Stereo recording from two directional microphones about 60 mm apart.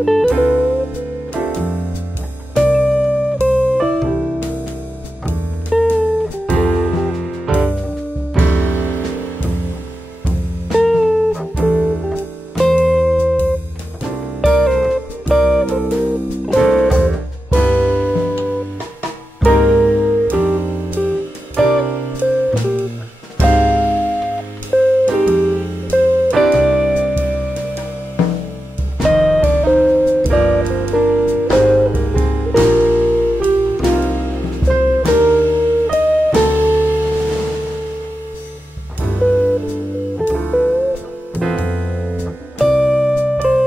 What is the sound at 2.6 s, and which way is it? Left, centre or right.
Music, centre.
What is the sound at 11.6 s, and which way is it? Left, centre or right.
Music, right.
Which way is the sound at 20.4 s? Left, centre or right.
Left.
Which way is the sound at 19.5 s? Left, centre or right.
Right.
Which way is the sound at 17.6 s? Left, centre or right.
Left.